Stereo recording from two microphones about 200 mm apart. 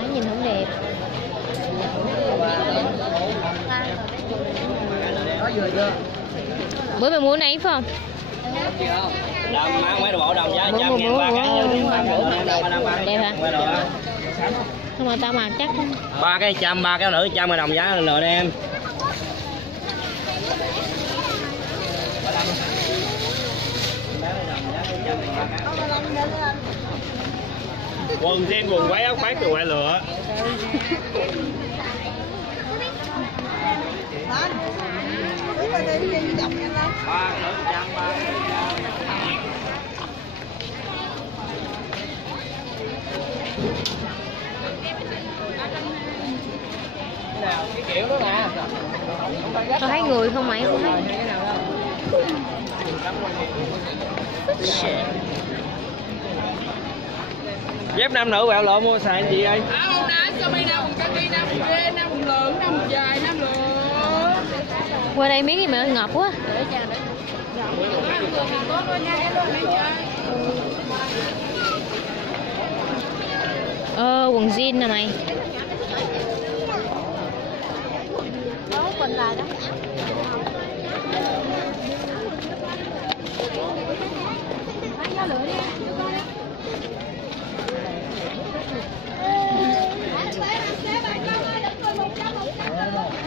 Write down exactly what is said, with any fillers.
Nhìn không đẹp. Bữa mày mua này phải không? Đầm má mấy đồ bộ đầm giá trăm ngàn ba cái. Đẹp hả? Không mà tao mặc chắc ba cái trăm, ba cái nữ trăm mà đồng giá lừa em. Quần thêm quần váy áo khoác từ ngoại lựa. Cái kiểu đó nè. Tôi thấy người không mày không thấy. Dép nam nữ bạn lộ mua xài gì ơi? À, hôm nay sơ mi nam quần kaki nam quần ghê nam quần lượn nam quần dài nam lượn. Qua đây miếng gì mà ngập quá. Để cho để. Ờ quần jean nè mày. Đó quần dài đó.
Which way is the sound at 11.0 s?
10° left (ahead or behind).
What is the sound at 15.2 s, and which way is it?
Speech, 35° left (ahead or behind).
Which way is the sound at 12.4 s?
20° left (ahead or behind).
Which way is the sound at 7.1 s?
30° left (ahead or behind).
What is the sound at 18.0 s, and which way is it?
Speech, 35° left (ahead or behind).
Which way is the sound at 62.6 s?
35° left (ahead or behind).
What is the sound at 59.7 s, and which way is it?
Speech, 50° left (ahead or behind).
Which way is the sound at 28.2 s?
35° left (ahead or behind).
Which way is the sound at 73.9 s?
30° left (ahead or behind).